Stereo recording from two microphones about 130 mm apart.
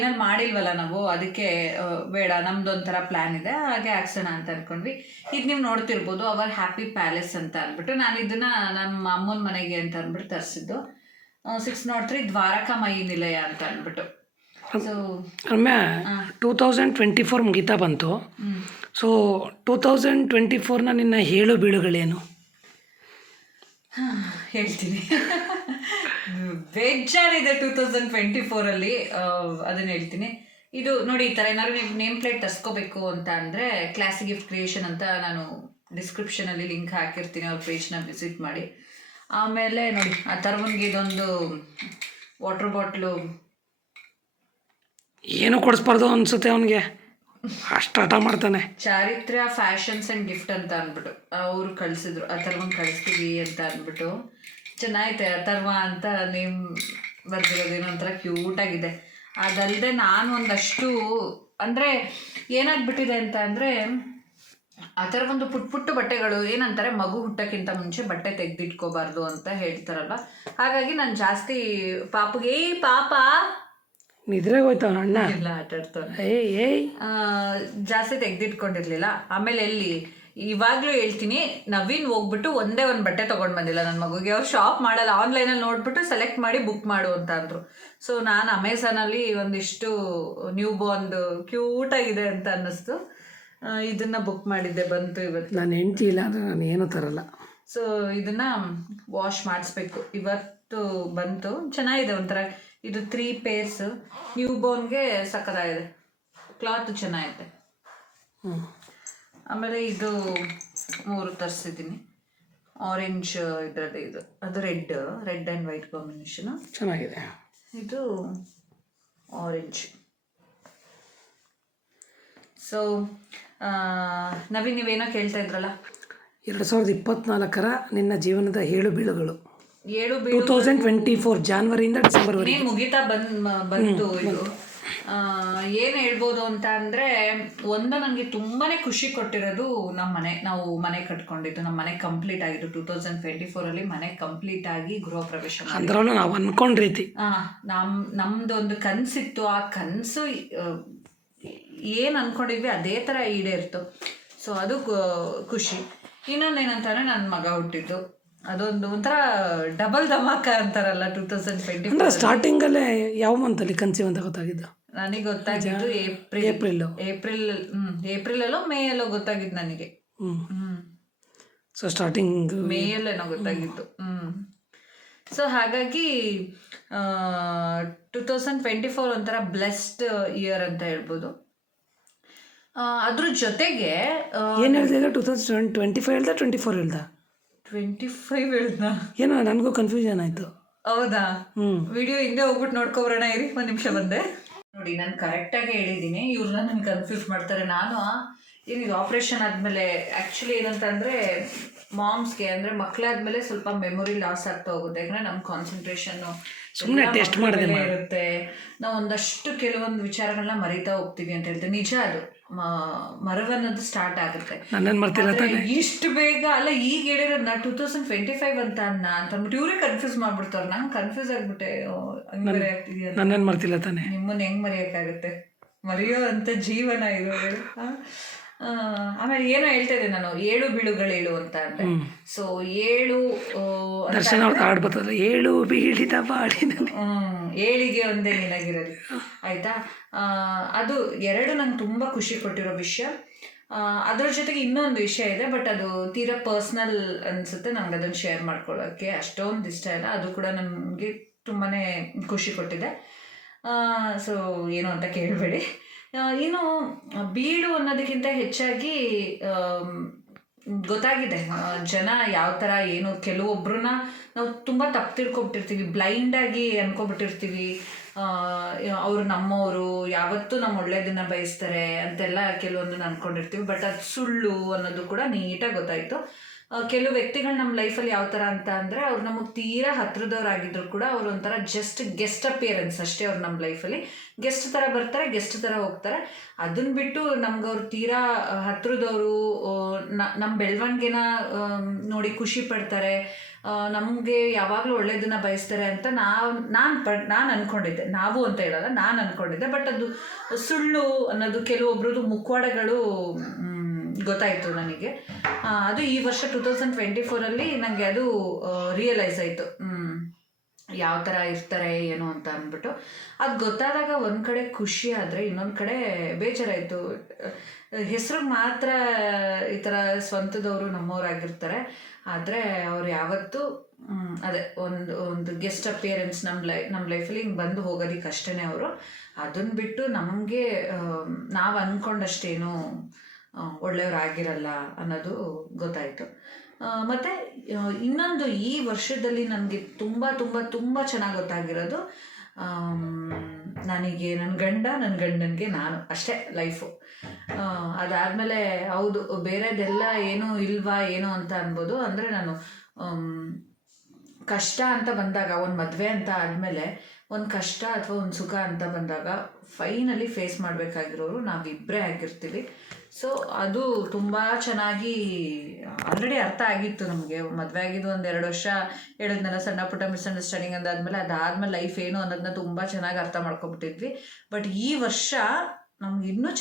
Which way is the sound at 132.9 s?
55° left (ahead or behind).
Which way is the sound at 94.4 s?
15° left (ahead or behind).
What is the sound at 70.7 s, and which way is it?
A woman's voice, 20° left (ahead or behind).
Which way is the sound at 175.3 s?
10° left (ahead or behind).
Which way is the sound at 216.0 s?
40° left (ahead or behind).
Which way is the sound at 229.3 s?
40° left (ahead or behind).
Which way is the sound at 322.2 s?
45° left (ahead or behind).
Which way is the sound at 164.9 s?
5° left (ahead or behind).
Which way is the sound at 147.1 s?
45° left (ahead or behind).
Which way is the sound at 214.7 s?
5° left (ahead or behind).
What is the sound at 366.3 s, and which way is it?
Speech, 10° left (ahead or behind).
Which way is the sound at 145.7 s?
5° left (ahead or behind).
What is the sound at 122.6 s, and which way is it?
Speech, 15° left (ahead or behind).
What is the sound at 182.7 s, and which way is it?
Speech, 15° left (ahead or behind).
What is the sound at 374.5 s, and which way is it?
Speech, 5° left (ahead or behind).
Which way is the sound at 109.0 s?
15° left (ahead or behind).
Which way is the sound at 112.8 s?
5° left (ahead or behind).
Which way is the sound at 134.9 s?
5° right (ahead or behind).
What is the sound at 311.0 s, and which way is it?
Speech, 50° left (ahead or behind).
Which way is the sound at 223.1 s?
10° left (ahead or behind).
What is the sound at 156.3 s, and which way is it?
A woman's voice, 55° left (ahead or behind).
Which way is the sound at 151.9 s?
15° left (ahead or behind).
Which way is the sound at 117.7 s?
20° left (ahead or behind).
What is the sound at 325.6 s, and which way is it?
Speech, 45° left (ahead or behind).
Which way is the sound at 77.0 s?
25° left (ahead or behind).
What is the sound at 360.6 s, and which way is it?
Speech, 40° left (ahead or behind).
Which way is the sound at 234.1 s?
5° left (ahead or behind).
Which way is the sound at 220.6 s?
55° left (ahead or behind).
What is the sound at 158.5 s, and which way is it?
Speech, 15° left (ahead or behind).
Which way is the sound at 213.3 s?
40° left (ahead or behind).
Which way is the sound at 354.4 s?
45° left (ahead or behind).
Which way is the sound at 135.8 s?
55° left (ahead or behind).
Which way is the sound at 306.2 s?
45° left (ahead or behind).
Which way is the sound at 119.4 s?
25° left (ahead or behind).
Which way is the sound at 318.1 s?
50° left (ahead or behind).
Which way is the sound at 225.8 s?
35° left (ahead or behind).